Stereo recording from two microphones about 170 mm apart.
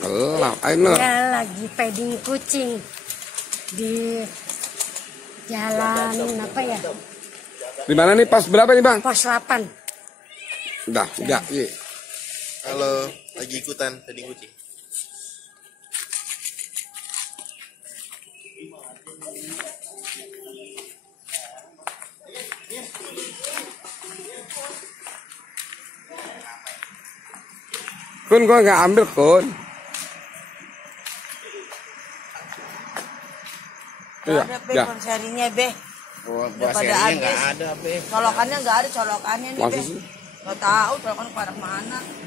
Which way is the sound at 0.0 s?
5° right (ahead or behind).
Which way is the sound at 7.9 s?
10° left (ahead or behind).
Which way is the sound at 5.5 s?
5° right (ahead or behind).